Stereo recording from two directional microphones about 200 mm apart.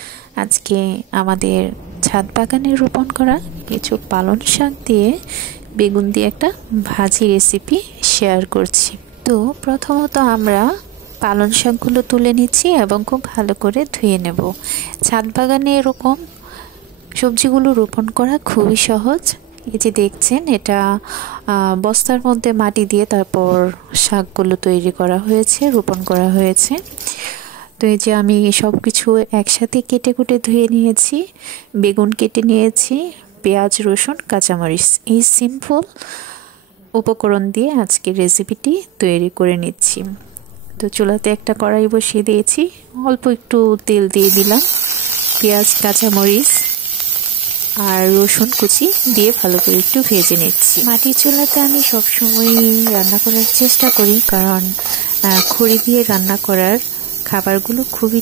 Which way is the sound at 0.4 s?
50° right (ahead or behind).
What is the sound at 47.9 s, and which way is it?
Speech, 30° right (ahead or behind).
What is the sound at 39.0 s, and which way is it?
A woman's voice, 40° right (ahead or behind).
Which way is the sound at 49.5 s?
10° right (ahead or behind).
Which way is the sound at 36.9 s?
45° right (ahead or behind).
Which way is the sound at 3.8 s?
50° right (ahead or behind).